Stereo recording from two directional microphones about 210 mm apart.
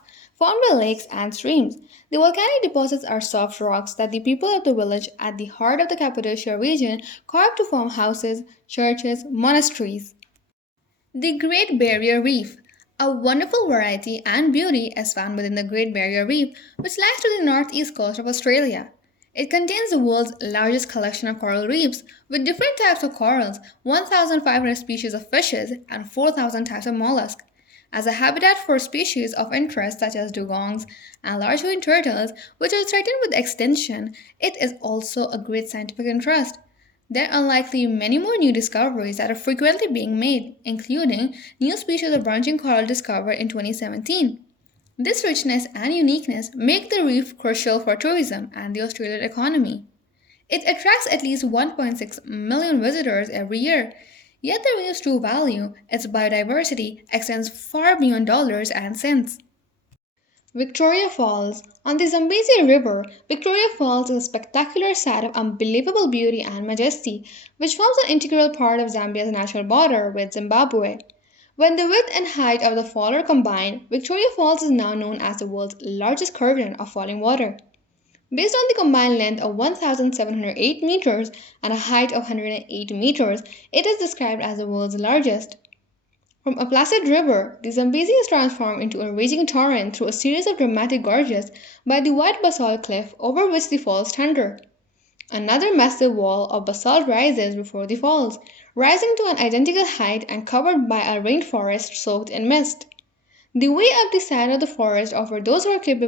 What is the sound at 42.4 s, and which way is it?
A woman's voice, 45° left (ahead or behind).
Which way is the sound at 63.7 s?
30° left (ahead or behind).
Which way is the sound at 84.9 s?
35° left (ahead or behind).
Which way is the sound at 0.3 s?
30° left (ahead or behind).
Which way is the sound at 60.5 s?
35° left (ahead or behind).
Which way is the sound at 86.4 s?
35° left (ahead or behind).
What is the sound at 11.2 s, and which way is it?
A woman's voice, 50° left (ahead or behind).